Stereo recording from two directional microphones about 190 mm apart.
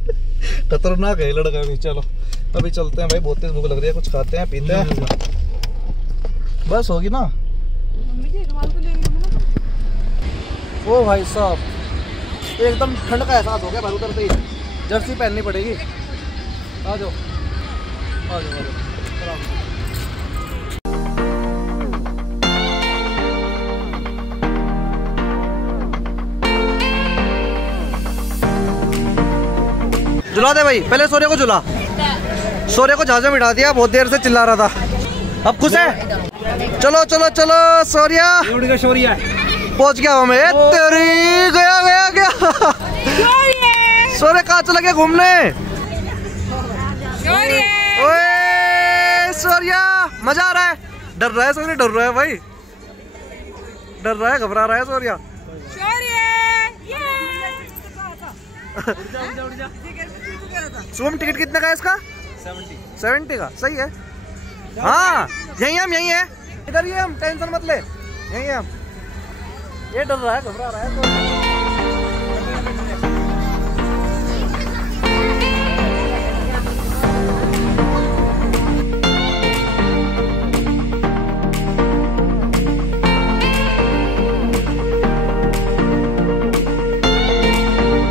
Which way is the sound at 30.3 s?
5° left (ahead or behind).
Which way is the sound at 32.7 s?
5° left (ahead or behind).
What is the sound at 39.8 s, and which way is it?
Speech, centre (ahead or behind).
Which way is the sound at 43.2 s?
40° left (ahead or behind).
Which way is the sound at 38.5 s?
70° right (ahead or behind).